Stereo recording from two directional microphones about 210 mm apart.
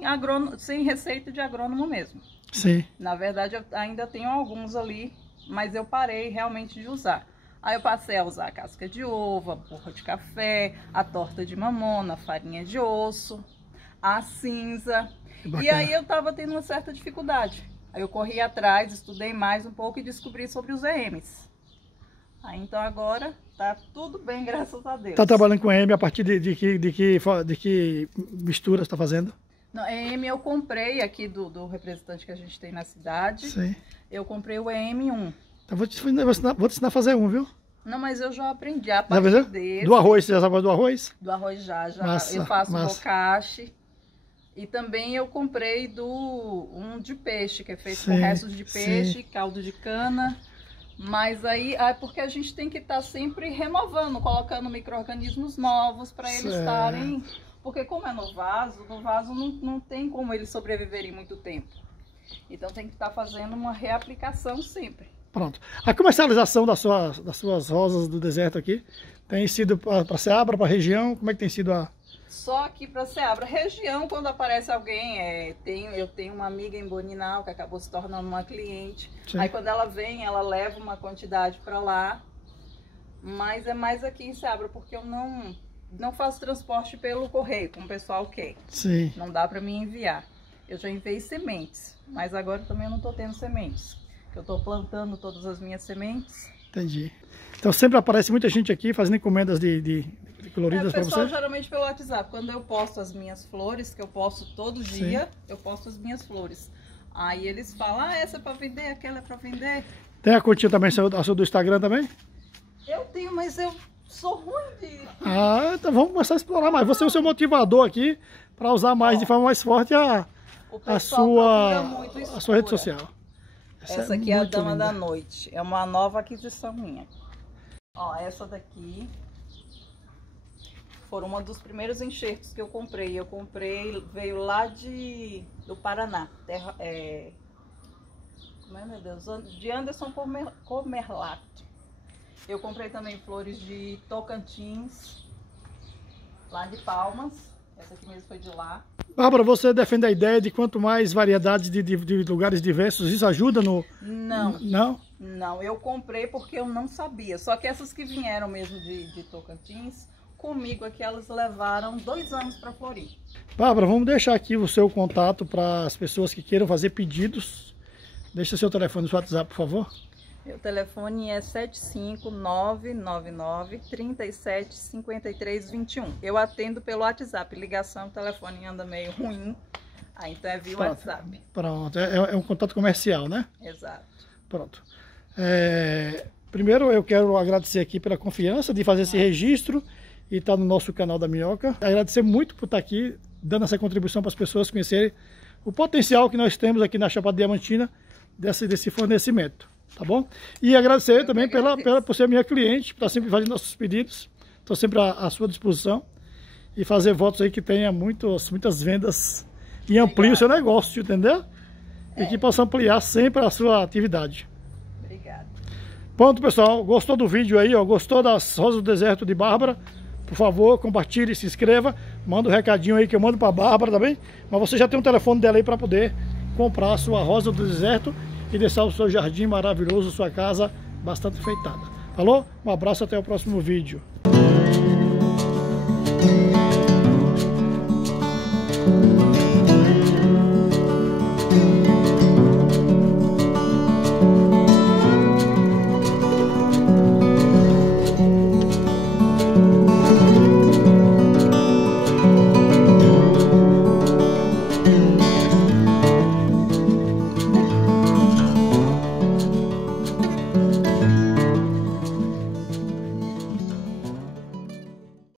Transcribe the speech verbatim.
agrônomo, sem receita de agrônomo mesmo. Sim. Na verdade, eu ainda tenho alguns ali, mas eu parei realmente de usar. Aí eu passei a usar a casca de uva, a borra de café, a torta de mamona, a farinha de osso, a cinza. E aí eu tava tendo uma certa dificuldade. Aí eu corri atrás, estudei mais um pouco e descobri sobre os E Ms. Aí então agora tá tudo bem, graças a Deus. Tá trabalhando com E M a partir de, de, que, de, que, de que mistura você tá fazendo? Não, E M eu comprei aqui do, do representante que a gente tem na cidade. Sim. Eu comprei o E M um. Então vou te, vou, ensinar, vou te ensinar a fazer um, viu? Não, mas eu já aprendi a partir dele. Do arroz, você já sabe do arroz? Do arroz já, já. Massa, eu faço bocashi. E também eu comprei do um de peixe, que é feito sim, com restos de peixe, sim. caldo de cana. Mas aí é porque a gente tem que estar tá sempre renovando, colocando micro-organismos novos para eles estarem... Porque como é no vaso, no vaso não, não tem como eles sobreviverem muito tempo. Então tem que estar tá fazendo uma reaplicação sempre. Pronto. A comercialização das suas, das suas rosas do deserto aqui tem sido para Ceabra, para a região? Como é que tem sido a... Só aqui para Ceabra. Região, quando aparece alguém, é, tem, eu tenho uma amiga em Boninal que acabou se tornando uma cliente. Sim. Aí quando ela vem, ela leva uma quantidade para lá. Mas é mais aqui em Ceabra, porque eu não, não faço transporte pelo correio, como o pessoal quer. Sim. Não dá para me enviar. Eu já enviei sementes, mas agora também eu não estou tendo sementes. Eu estou plantando todas as minhas sementes. Entendi. Então sempre aparece muita gente aqui fazendo encomendas de, de, de coloridas é, para você? Pessoal, geralmente pelo WhatsApp. Quando eu posto as minhas flores, que eu posto todo dia, sim. eu posto as minhas flores. Aí eles falam, ah, essa é para vender, aquela é para vender. Tem a continha também, a sua do Instagram também? Eu tenho, mas eu sou ruim de... Ah, então vamos começar a explorar mais. Você é o seu motivador aqui para usar mais, oh, de forma mais forte a, a, sua, a sua rede social. Essa, essa aqui é, é a Dama linda. da Noite. É uma nova aquisição minha. Ó, essa daqui foi uma dos primeiros enxertos que eu comprei. Eu comprei, veio lá de, do Paraná. Terra, é, como é, meu Deus? De Anderson Comerlato. Eu comprei também flores de Tocantins, lá de Palmas. Essa aqui mesmo foi de lá. Bárbara, você defende a ideia de quanto mais variedades de, de, de lugares diversos, isso ajuda no... Não. Não? Não, eu comprei porque eu não sabia. Só que essas que vieram mesmo de, de Tocantins, comigo aqui elas levaram dois anos para florir. Bárbara, vamos deixar aqui o seu contato para as pessoas que queiram fazer pedidos. Deixa seu telefone no WhatsApp, por favor. Meu telefone é sete cinco nove nove nove, três sete, cinco três dois um. Eu atendo pelo WhatsApp. Ligação, o telefone anda meio ruim. Ah, então é via WhatsApp. Pronto, é, é um contato comercial, né? Exato. Pronto. É, primeiro eu quero agradecer aqui pela confiança de fazer esse registro e estar no nosso canal da Minhoca. Agradecer muito por estar aqui, dando essa contribuição para as pessoas conhecerem o potencial que nós temos aqui na Chapada Diamantina desse, desse fornecimento. Tá bom? E agradecer eu também pela, pela, por ser minha cliente, por estar sempre fazendo nossos pedidos. Estou sempre à, à sua disposição. E fazer votos aí que tenha muitos, muitas vendas e amplie o seu negócio, entendeu? É. E que possa ampliar sempre a sua atividade. Obrigado. Pronto, pessoal. Gostou do vídeo aí, ó? Gostou das rosas do deserto de Bárbara? Por favor, compartilhe, se inscreva. Manda um recadinho aí que eu mando para a Bárbara, tá bem? Mas você já tem um telefone dela aí para poder comprar a sua rosa do deserto e deixar o seu jardim maravilhoso, sua casa bastante enfeitada. Falou? Um abraço, até o próximo vídeo.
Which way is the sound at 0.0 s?
5° right (ahead or behind).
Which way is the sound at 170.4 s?
5° right (ahead or behind).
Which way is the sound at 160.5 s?
10° left (ahead or behind).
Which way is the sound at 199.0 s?
10° left (ahead or behind).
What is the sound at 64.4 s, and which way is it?
A woman's voice, 5° right (ahead or behind).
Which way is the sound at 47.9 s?
5° left (ahead or behind).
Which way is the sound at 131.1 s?
10° left (ahead or behind).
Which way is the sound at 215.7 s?
5° left (ahead or behind).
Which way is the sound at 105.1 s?
45° left (ahead or behind).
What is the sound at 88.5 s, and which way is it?
A woman's voice, centre (ahead or behind).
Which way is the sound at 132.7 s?
10° left (ahead or behind).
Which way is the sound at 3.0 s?
5° right (ahead or behind).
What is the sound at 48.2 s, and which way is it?
Speech, 10° right (ahead or behind).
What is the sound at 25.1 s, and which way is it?
Speech, 10° left (ahead or behind).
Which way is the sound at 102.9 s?
35° left (ahead or behind).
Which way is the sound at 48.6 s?
5° left (ahead or behind).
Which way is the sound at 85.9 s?
10° right (ahead or behind).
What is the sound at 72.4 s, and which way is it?
Speech, 5° right (ahead or behind).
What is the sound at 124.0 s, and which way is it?
Speech, 15° left (ahead or behind).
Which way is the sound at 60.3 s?
10° right (ahead or behind).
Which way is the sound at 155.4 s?
5° right (ahead or behind).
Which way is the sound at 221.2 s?
5° left (ahead or behind).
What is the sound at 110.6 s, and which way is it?
Speech, 5° left (ahead or behind).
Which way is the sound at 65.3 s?
5° left (ahead or behind).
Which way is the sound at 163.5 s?
5° left (ahead or behind).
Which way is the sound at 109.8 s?
10° left (ahead or behind).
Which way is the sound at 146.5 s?
5° left (ahead or behind).